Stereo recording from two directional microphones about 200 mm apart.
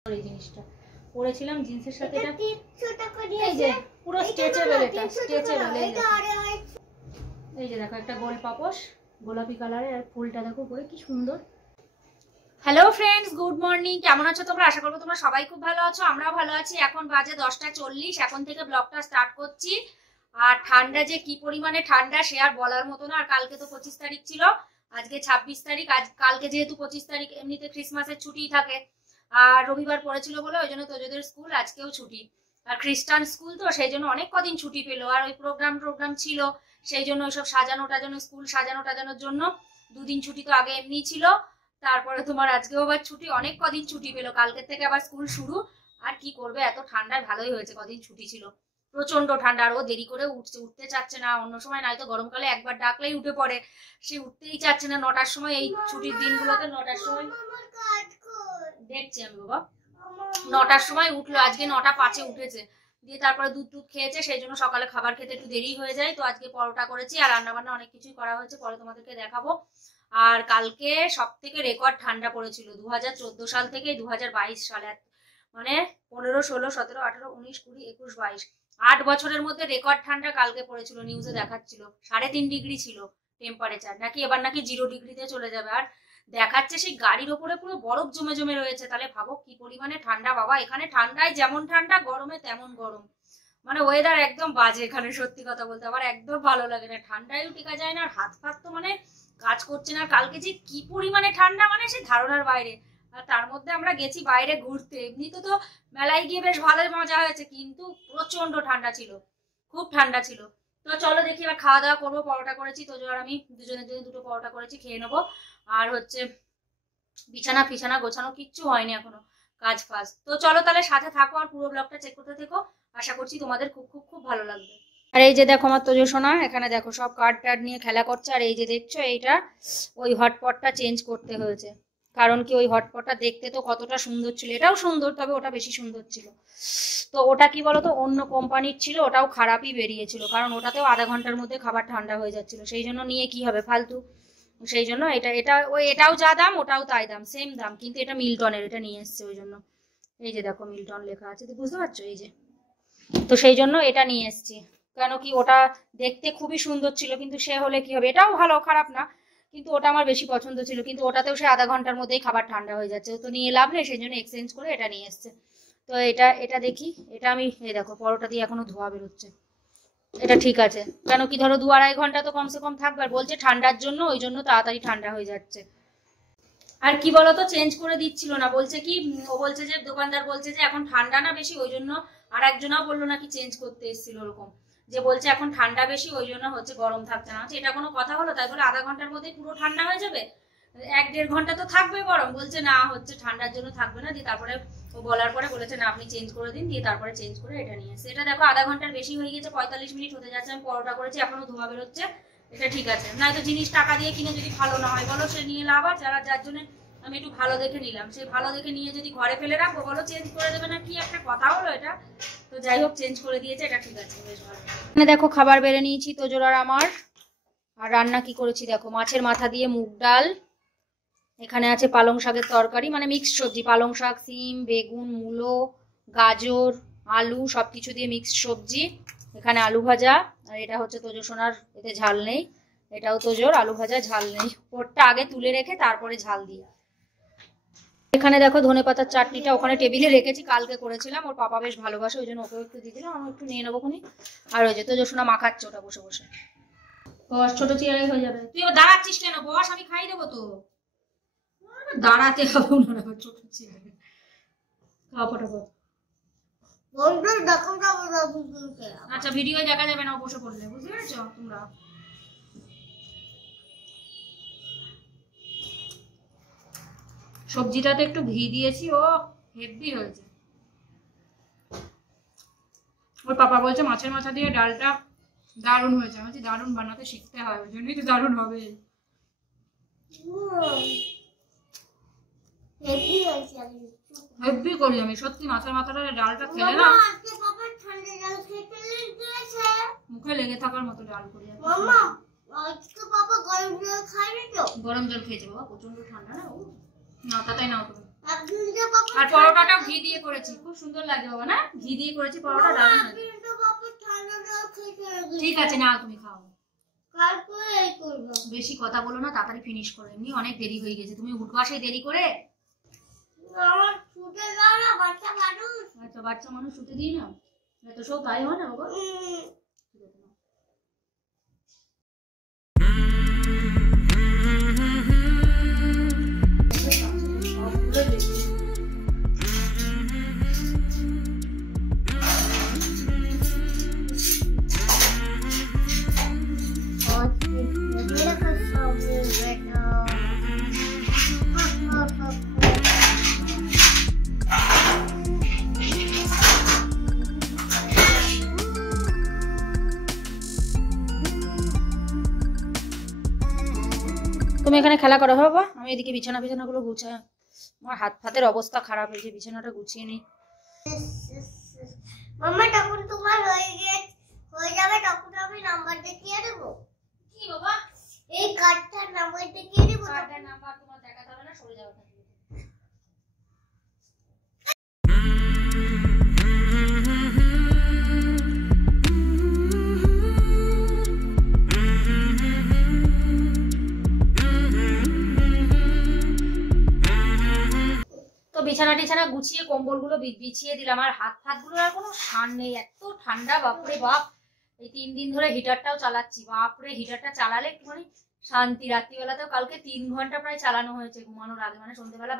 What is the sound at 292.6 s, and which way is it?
Child singing, 15° right (ahead or behind).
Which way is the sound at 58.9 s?
5° right (ahead or behind).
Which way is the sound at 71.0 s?
Centre (ahead or behind).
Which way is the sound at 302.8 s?
25° right (ahead or behind).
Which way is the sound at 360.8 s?
10° right (ahead or behind).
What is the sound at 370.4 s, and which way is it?
Speech, 5° left (ahead or behind).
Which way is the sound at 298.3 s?
15° right (ahead or behind).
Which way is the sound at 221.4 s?
Centre (ahead or behind).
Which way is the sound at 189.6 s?
Centre (ahead or behind).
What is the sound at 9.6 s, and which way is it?
A woman's voice, 10° left (ahead or behind).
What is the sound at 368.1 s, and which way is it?
A child's voice, 20° right (ahead or behind).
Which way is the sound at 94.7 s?
Centre (ahead or behind).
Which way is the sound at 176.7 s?
Centre (ahead or behind).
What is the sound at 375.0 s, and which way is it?
Music, centre (ahead or behind).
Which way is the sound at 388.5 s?
10° left (ahead or behind).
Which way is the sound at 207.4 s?
Centre (ahead or behind).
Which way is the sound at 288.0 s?
15° right (ahead or behind).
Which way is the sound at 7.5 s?
5° left (ahead or behind).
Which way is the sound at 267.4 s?
Centre (ahead or behind).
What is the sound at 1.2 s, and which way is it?
A woman's voice, 5° left (ahead or behind).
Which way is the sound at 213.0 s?
Centre (ahead or behind).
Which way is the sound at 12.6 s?
Centre (ahead or behind).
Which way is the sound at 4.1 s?
5° left (ahead or behind).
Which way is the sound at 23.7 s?
Centre (ahead or behind).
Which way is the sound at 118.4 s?
Centre (ahead or behind).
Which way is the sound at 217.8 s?
5° right (ahead or behind).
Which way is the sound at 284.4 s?
5° right (ahead or behind).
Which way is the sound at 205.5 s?
Centre (ahead or behind).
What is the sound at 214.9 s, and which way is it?
A woman's voice, 5° right (ahead or behind).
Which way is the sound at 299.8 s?
5° left (ahead or behind).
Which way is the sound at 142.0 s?
Centre (ahead or behind).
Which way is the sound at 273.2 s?
Centre (ahead or behind).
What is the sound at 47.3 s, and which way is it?
A woman's voice, centre (ahead or behind).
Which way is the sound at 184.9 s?
Centre (ahead or behind).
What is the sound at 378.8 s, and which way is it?
Music, centre (ahead or behind).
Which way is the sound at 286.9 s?
15° right (ahead or behind).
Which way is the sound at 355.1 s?
Centre (ahead or behind).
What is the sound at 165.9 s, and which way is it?
A woman's voice, centre (ahead or behind).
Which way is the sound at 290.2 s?
5° left (ahead or behind).